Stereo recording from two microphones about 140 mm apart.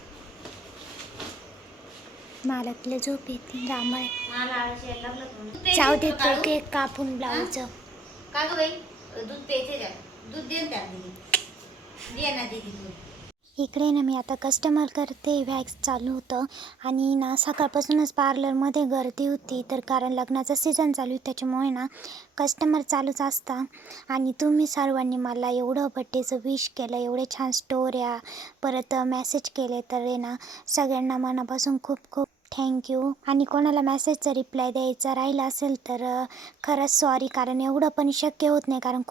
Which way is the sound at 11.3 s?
10° left (ahead or behind).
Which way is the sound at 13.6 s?
35° right (ahead or behind).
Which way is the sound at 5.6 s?
10° left (ahead or behind).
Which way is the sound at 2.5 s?
20° left (ahead or behind).